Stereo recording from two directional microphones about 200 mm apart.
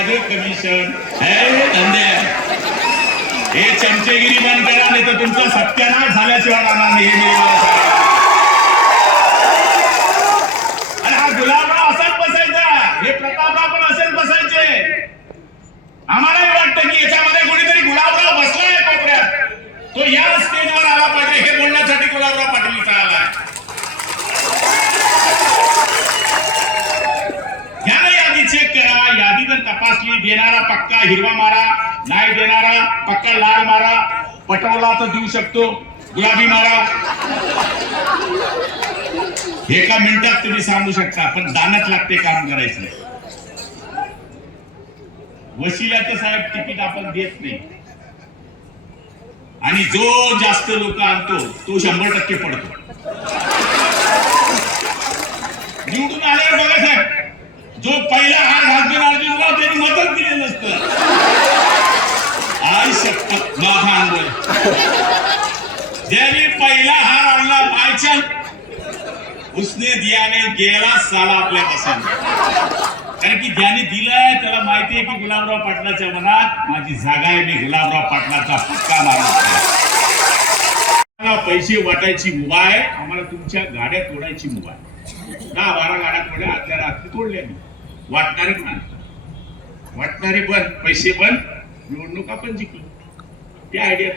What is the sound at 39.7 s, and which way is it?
A man's voice, 35° right (ahead or behind).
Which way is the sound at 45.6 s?
35° right (ahead or behind).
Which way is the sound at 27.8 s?
35° right (ahead or behind).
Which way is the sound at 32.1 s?
30° right (ahead or behind).